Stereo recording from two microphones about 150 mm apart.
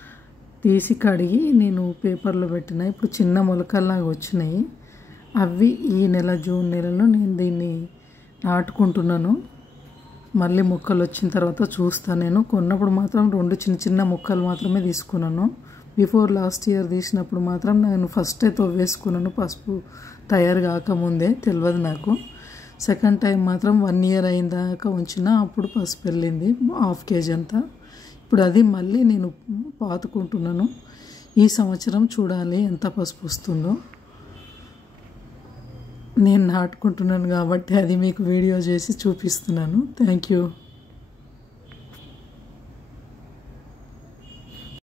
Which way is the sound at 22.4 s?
20° left (ahead or behind).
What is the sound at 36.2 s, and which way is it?
A woman's voice, 25° left (ahead or behind).